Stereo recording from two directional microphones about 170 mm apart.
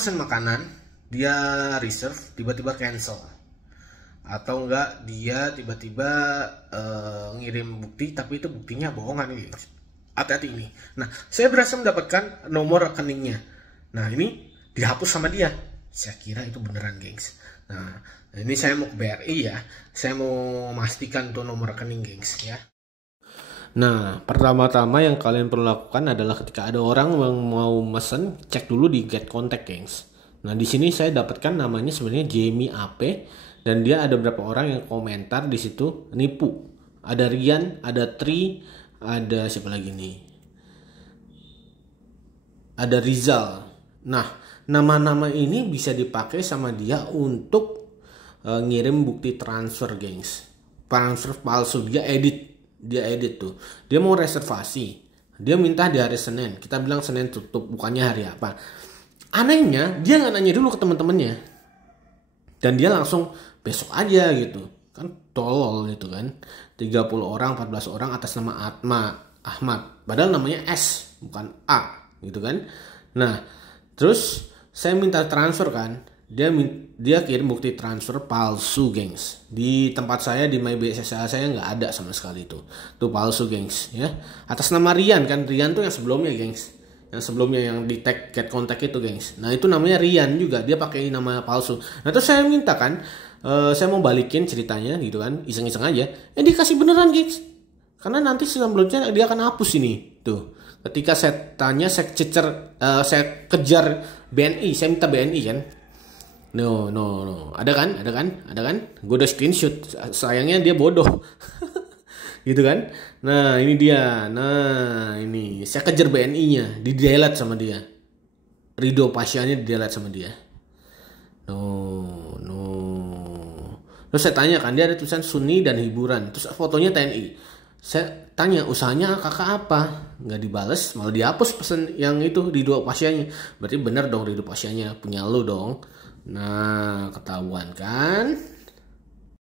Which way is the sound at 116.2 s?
25° right (ahead or behind).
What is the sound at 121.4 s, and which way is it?
Mantra, 30° right (ahead or behind).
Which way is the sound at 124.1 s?
25° right (ahead or behind).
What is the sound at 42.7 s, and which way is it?
Speech, 30° right (ahead or behind).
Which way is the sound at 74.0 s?
20° right (ahead or behind).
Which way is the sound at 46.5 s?
25° right (ahead or behind).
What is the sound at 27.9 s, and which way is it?
Speech, 45° right (ahead or behind).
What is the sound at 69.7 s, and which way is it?
Speech, 25° right (ahead or behind).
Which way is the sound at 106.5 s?
30° right (ahead or behind).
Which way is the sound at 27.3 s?
30° right (ahead or behind).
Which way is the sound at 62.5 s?
30° right (ahead or behind).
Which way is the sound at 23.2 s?
45° right (ahead or behind).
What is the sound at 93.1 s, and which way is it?
Speech, 25° right (ahead or behind).